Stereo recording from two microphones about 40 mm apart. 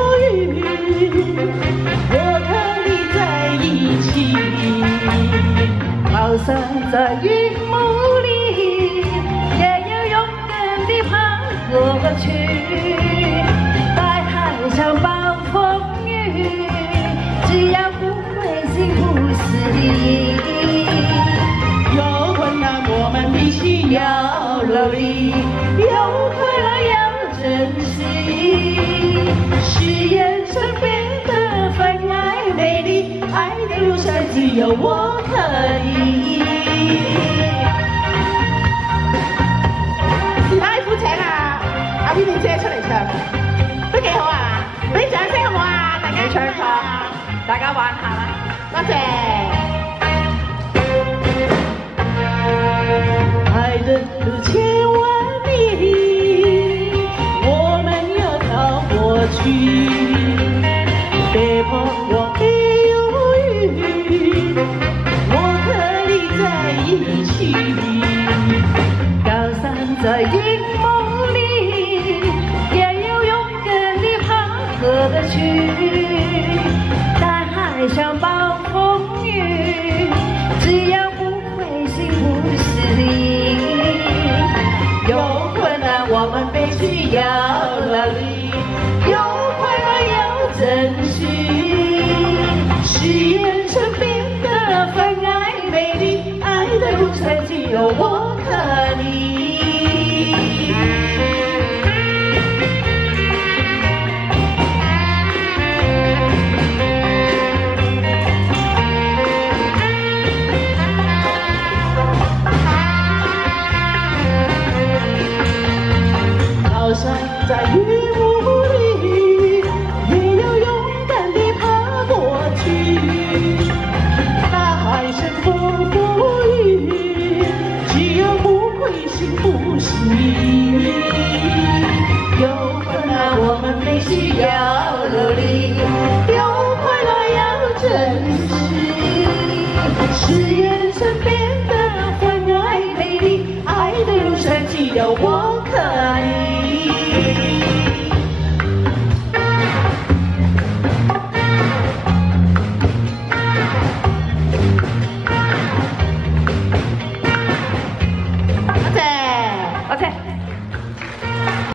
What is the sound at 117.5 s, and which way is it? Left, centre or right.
Music, right.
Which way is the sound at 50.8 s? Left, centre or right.
Right.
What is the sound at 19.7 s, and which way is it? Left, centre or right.
Music, right.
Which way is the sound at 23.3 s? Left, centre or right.
Right.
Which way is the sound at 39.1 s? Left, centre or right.
Right.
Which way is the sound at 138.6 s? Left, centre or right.
Right.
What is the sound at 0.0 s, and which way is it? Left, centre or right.
Music, right.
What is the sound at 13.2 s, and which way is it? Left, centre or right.
Music, right.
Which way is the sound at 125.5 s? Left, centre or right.
Right.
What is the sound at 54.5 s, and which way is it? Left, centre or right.
Music of bollywood, right.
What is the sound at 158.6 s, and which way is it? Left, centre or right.
Music, right.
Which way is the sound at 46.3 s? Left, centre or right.
Right.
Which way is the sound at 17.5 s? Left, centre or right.
Right.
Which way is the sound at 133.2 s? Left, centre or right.
Right.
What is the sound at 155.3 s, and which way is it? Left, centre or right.
Music, right.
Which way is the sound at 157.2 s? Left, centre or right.
Right.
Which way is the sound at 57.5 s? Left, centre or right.
Right.